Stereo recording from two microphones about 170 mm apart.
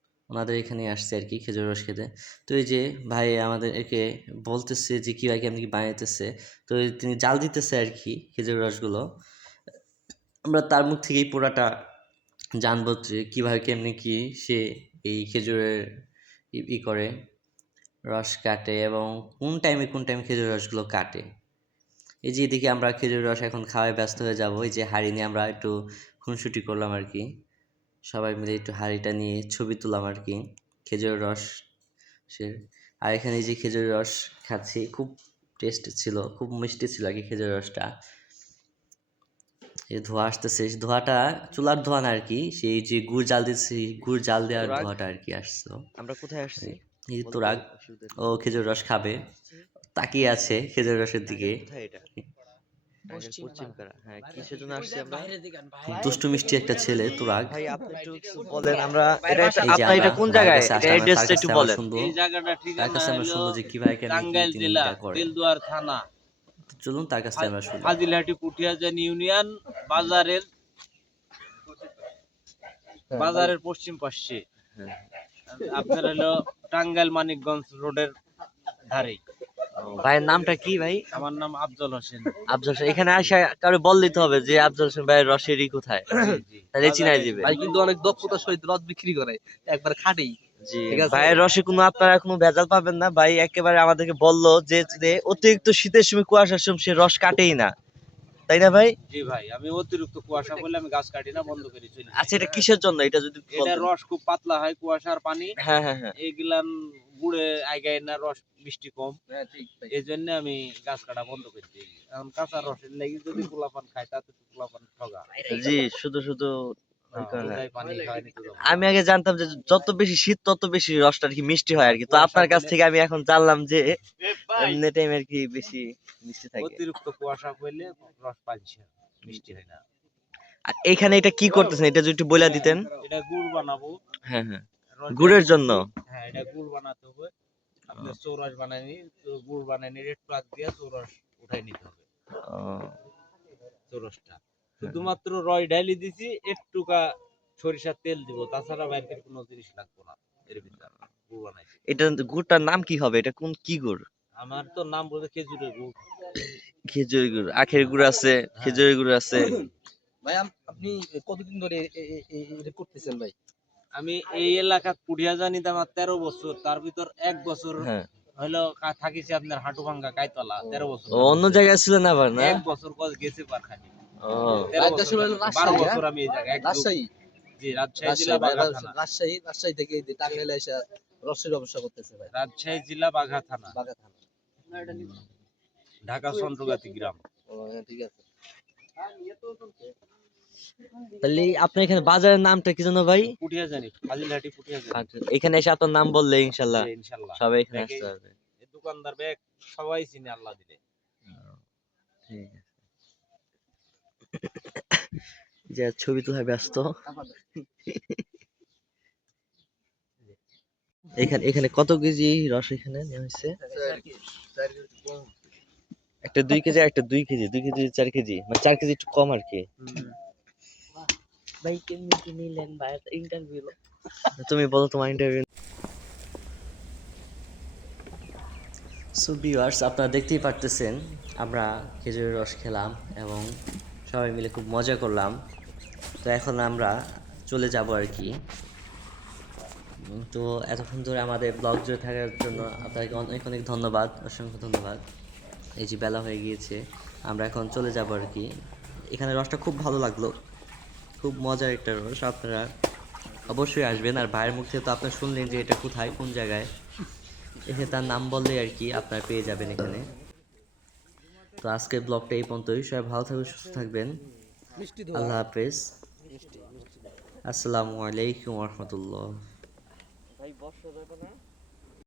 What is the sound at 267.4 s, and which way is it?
Speech, 20° right (ahead or behind).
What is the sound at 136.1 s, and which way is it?
Speech, 55° left (ahead or behind).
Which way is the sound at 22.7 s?
20° right (ahead or behind).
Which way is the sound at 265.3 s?
15° right (ahead or behind).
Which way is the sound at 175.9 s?
10° right (ahead or behind).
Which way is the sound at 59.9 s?
Centre (ahead or behind).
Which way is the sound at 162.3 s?
30° left (ahead or behind).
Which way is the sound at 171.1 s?
35° left (ahead or behind).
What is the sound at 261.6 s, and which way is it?
Speech, 10° right (ahead or behind).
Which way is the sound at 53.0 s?
5° right (ahead or behind).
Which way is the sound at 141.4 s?
50° left (ahead or behind).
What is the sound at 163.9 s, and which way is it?
A man's voice, 5° right (ahead or behind).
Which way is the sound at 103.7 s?
5° right (ahead or behind).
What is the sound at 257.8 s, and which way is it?
Speech, 15° right (ahead or behind).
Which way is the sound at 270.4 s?
25° right (ahead or behind).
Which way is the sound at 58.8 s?
25° left (ahead or behind).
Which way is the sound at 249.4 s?
20° right (ahead or behind).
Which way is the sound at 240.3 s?
25° right (ahead or behind).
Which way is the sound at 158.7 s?
Centre (ahead or behind).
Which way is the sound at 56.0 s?
15° right (ahead or behind).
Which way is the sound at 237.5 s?
30° right (ahead or behind).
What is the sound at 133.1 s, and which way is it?
Speech, 25° left (ahead or behind).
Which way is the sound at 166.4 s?
40° right (ahead or behind).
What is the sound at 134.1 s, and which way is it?
Speech, 5° right (ahead or behind).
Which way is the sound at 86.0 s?
20° right (ahead or behind).